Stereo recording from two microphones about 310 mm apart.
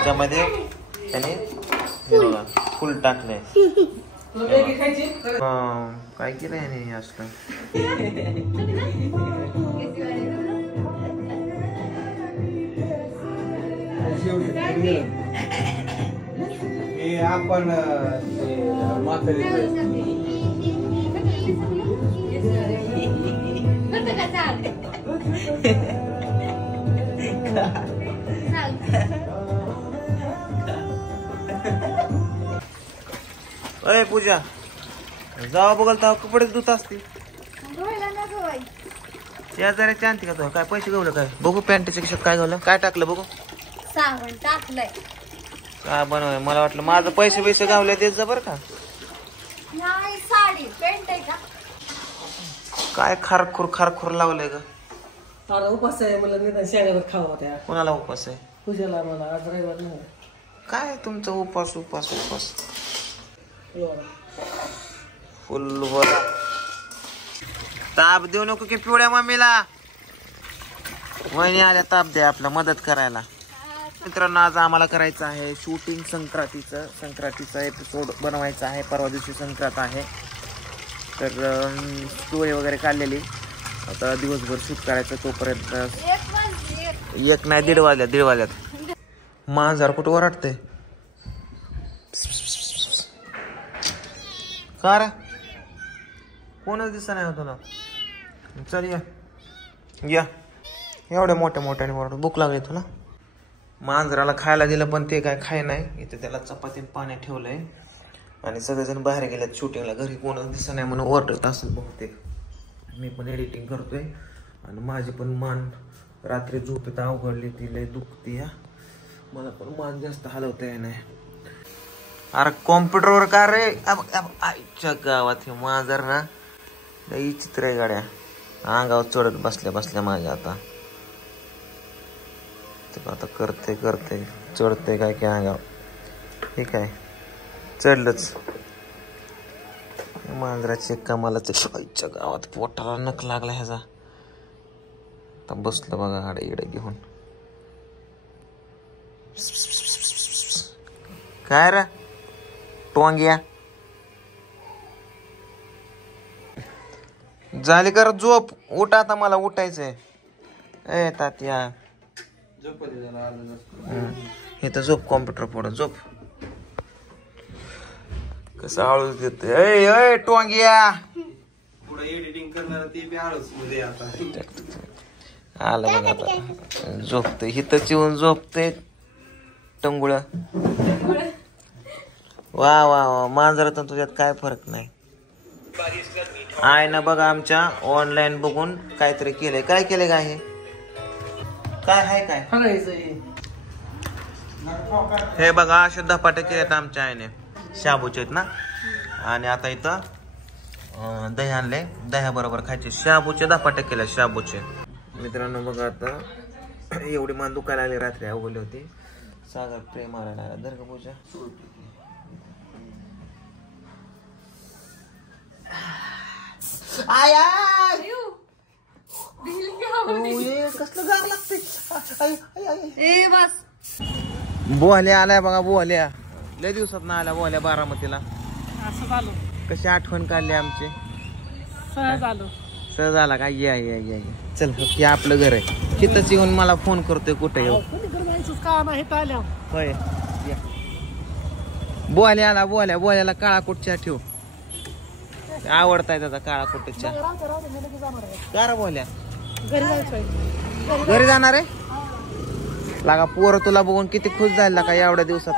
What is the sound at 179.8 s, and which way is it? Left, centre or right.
Speech, centre.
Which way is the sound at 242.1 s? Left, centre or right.
Centre.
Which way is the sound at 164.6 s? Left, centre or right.
Centre.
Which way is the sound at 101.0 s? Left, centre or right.
Centre.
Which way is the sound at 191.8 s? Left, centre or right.
Centre.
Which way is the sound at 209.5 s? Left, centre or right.
Centre.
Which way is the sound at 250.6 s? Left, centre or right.
Centre.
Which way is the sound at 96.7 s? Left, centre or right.
Centre.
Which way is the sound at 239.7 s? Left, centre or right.
Centre.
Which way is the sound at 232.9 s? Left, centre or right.
Centre.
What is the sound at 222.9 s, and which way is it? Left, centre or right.
A woman's voice, right.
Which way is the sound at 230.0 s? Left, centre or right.
Centre.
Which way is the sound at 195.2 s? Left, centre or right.
Centre.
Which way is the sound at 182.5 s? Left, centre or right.
Centre.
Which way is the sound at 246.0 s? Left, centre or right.
Centre.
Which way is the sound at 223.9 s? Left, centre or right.
Centre.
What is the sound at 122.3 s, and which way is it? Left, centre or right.
A man's voice, centre.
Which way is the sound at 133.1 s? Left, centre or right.
Centre.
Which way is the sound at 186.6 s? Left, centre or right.
Centre.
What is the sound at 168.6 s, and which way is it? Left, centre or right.
Speech, centre.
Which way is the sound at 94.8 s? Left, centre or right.
Centre.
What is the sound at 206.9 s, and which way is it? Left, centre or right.
A man's voice, centre.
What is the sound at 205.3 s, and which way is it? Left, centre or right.
A man's voice, centre.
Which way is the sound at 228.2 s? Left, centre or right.
Centre.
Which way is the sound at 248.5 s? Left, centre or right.
Centre.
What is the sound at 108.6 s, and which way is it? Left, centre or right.
A man's voice, centre.